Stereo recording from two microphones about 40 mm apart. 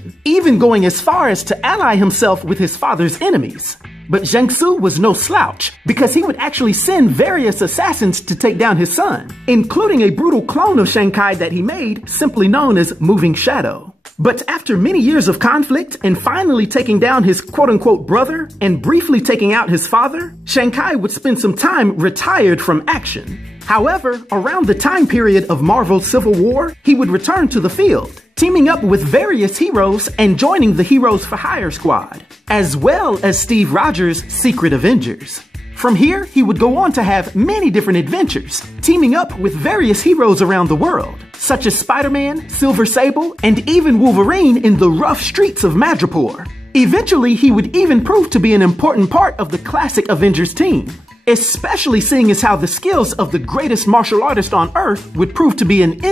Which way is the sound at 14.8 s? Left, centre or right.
Right.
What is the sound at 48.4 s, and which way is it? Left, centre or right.
Speech, right.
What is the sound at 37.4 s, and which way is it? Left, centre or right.
Speech, centre.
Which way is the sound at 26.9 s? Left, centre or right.
Right.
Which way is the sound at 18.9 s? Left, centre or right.
Right.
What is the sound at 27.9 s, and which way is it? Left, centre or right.
Speech, centre.